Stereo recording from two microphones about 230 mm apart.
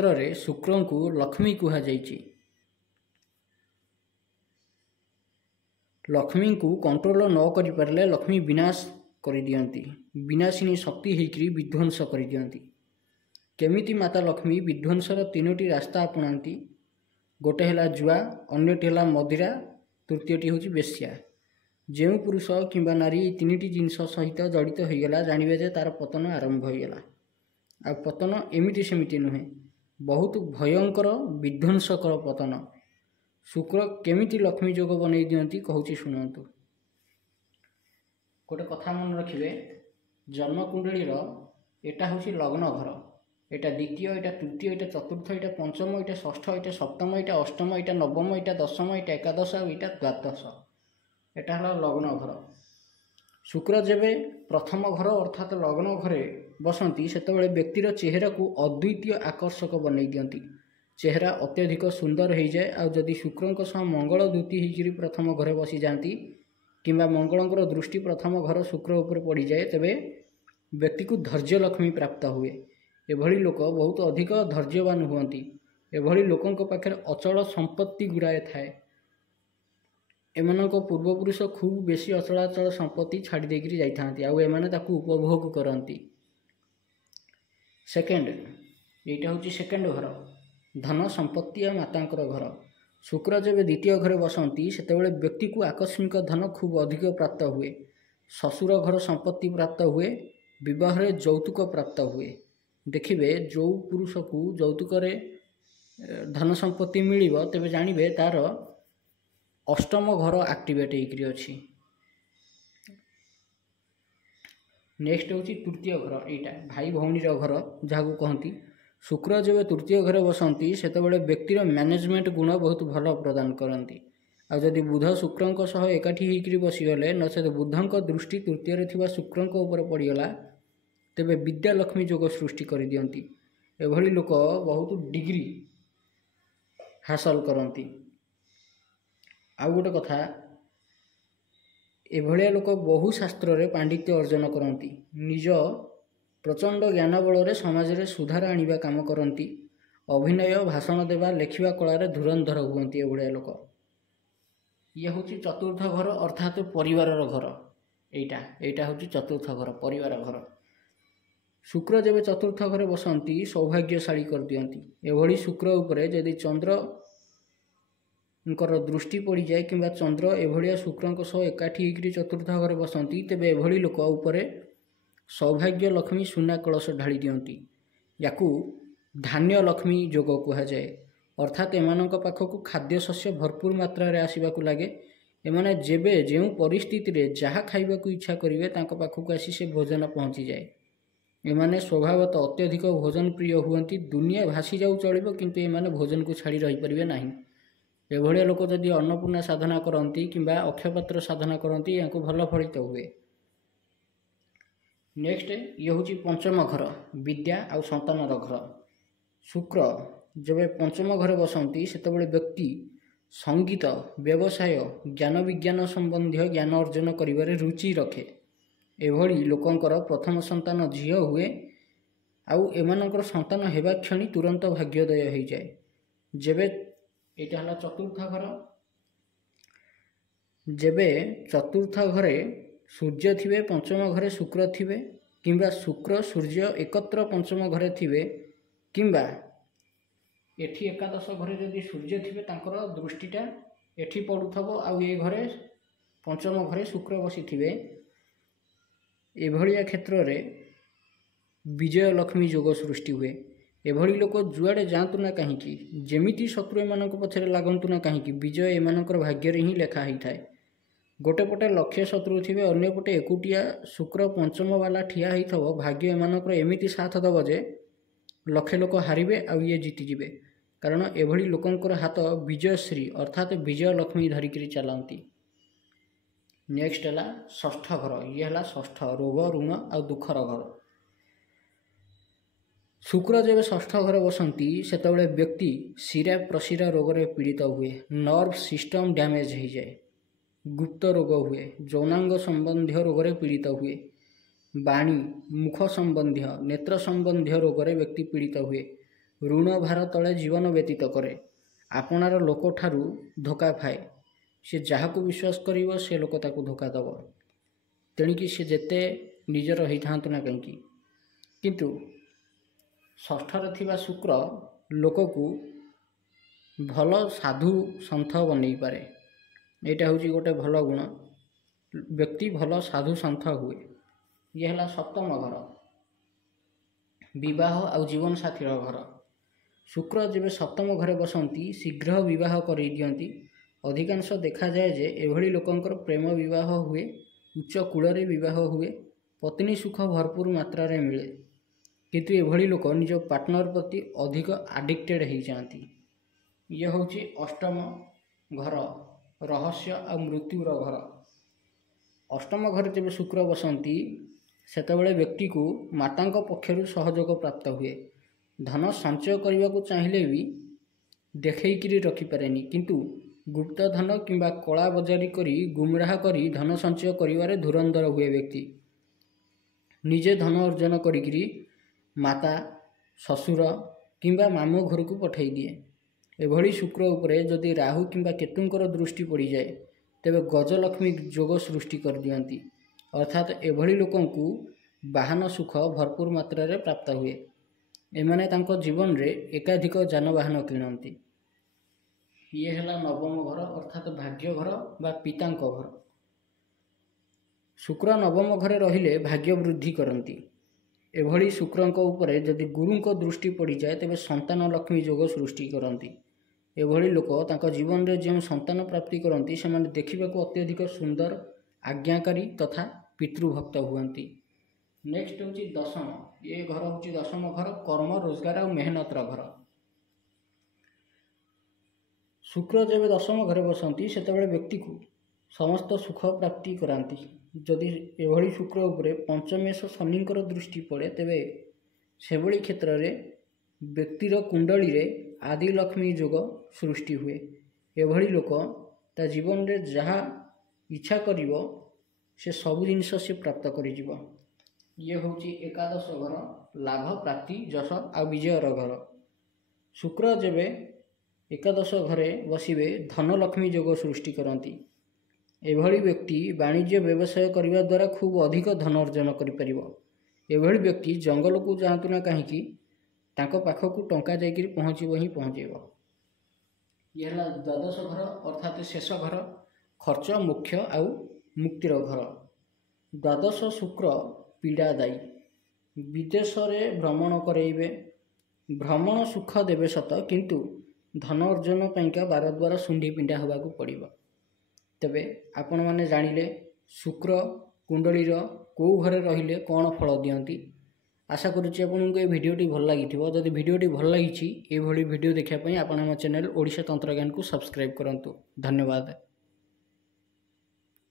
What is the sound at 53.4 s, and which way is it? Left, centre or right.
Speech, left.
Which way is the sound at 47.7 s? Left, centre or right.
Left.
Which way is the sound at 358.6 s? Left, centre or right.
Left.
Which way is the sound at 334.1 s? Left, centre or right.
Left.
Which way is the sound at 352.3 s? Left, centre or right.
Left.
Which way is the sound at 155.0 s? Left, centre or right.
Left.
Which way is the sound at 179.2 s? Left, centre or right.
Left.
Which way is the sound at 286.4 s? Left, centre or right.
Left.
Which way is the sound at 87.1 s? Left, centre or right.
Left.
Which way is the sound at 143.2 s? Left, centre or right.
Left.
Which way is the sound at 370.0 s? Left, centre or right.
Left.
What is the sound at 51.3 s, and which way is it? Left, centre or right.
Speech, left.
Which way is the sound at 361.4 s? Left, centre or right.
Left.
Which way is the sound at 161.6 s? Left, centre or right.
Left.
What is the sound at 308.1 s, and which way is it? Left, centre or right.
Speech, left.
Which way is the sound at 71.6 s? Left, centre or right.
Left.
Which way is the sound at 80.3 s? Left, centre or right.
Left.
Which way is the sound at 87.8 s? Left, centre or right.
Left.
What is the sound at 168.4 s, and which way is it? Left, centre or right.
Speech, left.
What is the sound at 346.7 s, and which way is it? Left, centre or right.
A man's voice, left.